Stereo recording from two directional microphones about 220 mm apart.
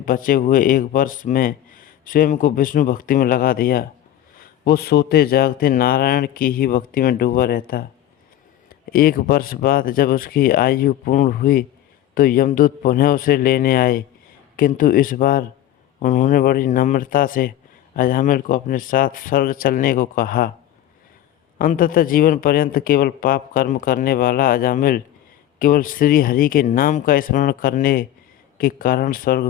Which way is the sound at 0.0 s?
40° left (ahead or behind).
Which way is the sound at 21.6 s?
40° left (ahead or behind).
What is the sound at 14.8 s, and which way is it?
Speech, 40° left (ahead or behind).